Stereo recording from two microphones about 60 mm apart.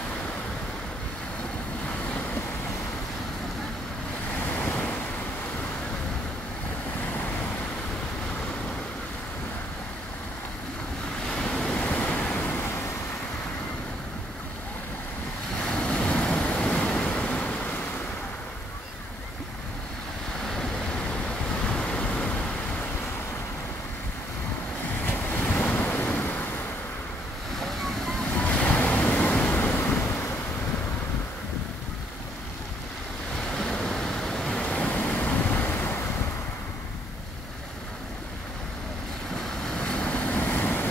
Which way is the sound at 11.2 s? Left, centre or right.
Centre.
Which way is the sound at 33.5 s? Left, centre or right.
Centre.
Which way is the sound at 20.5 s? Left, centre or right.
Centre.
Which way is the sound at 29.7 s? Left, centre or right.
Left.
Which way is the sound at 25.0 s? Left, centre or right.
Left.